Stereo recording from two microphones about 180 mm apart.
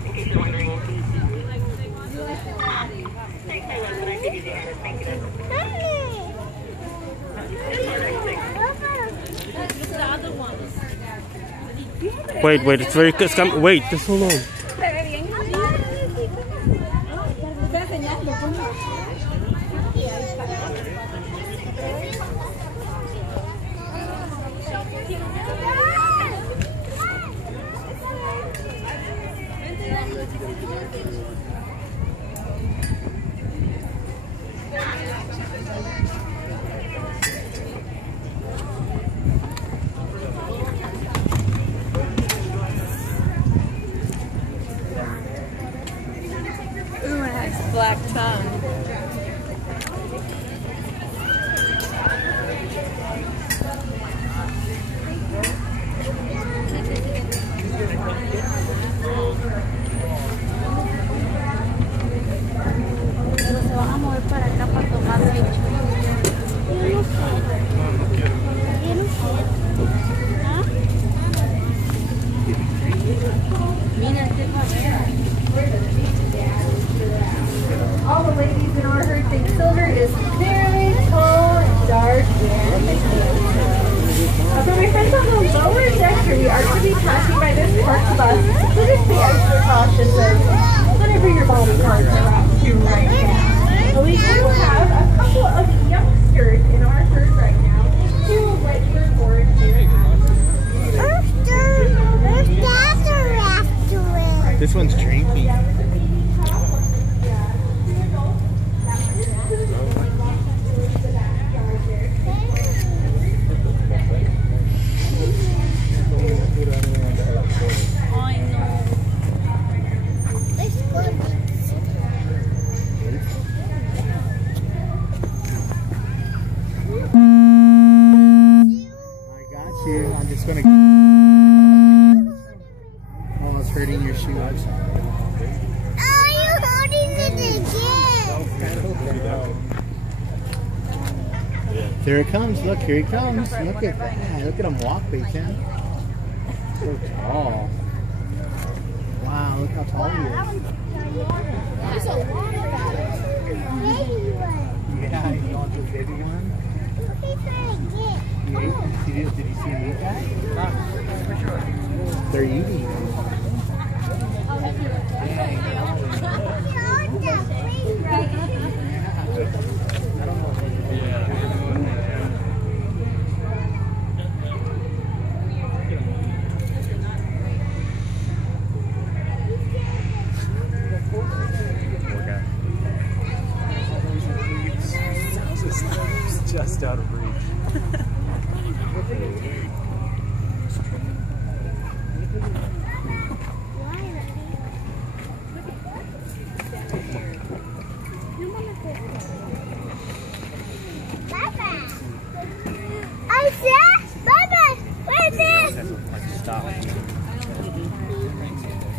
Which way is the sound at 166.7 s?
50° left (ahead or behind).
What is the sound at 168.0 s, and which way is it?
Vehicle, 45° right (ahead or behind).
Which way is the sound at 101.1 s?
25° right (ahead or behind).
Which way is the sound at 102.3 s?
20° right (ahead or behind).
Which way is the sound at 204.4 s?
30° right (ahead or behind).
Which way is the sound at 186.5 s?
25° left (ahead or behind).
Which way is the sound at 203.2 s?
20° right (ahead or behind).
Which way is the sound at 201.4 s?
15° right (ahead or behind).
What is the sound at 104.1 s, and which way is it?
Vehicle, 20° right (ahead or behind).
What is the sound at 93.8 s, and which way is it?
Vehicle, 55° right (ahead or behind).